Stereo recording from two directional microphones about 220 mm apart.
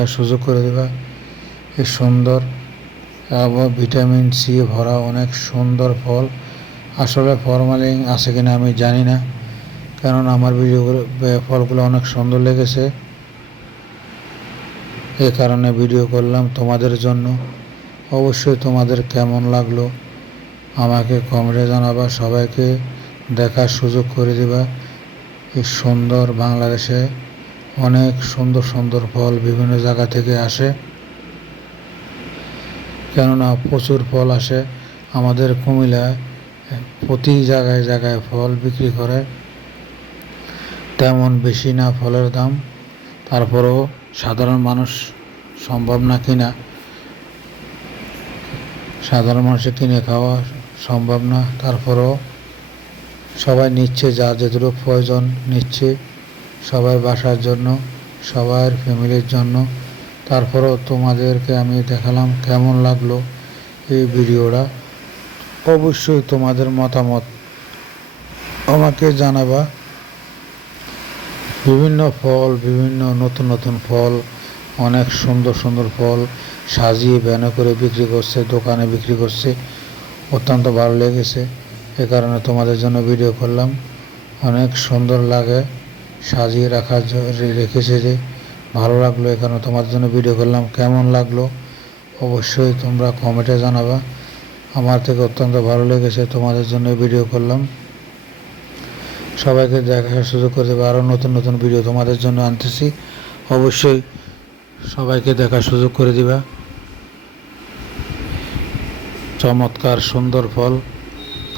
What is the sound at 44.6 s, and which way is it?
A man's voice, 20° right (ahead or behind).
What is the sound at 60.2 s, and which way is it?
A man's voice, 20° right (ahead or behind).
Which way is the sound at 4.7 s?
10° right (ahead or behind).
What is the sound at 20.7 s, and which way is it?
A man's voice, 15° right (ahead or behind).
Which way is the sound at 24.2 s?
15° right (ahead or behind).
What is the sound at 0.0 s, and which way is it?
A man's voice, 20° right (ahead or behind).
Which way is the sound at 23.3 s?
20° right (ahead or behind).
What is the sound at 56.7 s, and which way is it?
A man's voice, 15° right (ahead or behind).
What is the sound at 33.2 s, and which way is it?
Speech, 25° right (ahead or behind).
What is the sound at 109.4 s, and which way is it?
A man's voice, 25° right (ahead or behind).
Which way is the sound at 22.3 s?
15° right (ahead or behind).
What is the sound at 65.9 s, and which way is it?
A man's voice, 25° right (ahead or behind).